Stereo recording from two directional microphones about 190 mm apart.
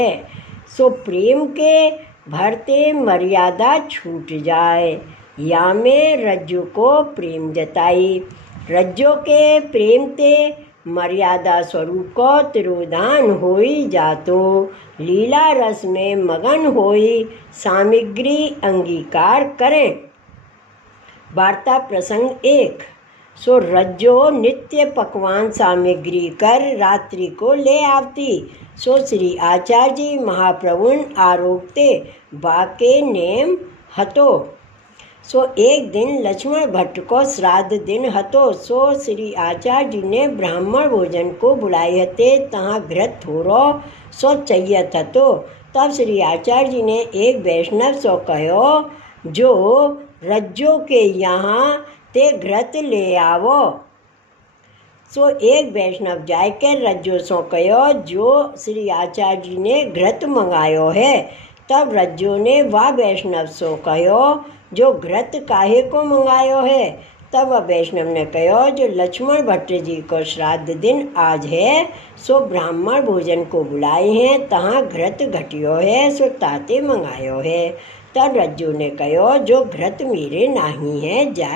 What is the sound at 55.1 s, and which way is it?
Speech, 35° left (ahead or behind).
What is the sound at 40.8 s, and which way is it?
Speech, 35° left (ahead or behind).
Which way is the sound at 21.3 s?
35° left (ahead or behind).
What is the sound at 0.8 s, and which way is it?
Speech, 40° left (ahead or behind).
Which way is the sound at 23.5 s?
35° left (ahead or behind).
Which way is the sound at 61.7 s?
35° left (ahead or behind).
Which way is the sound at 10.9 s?
35° left (ahead or behind).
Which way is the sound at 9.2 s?
25° left (ahead or behind).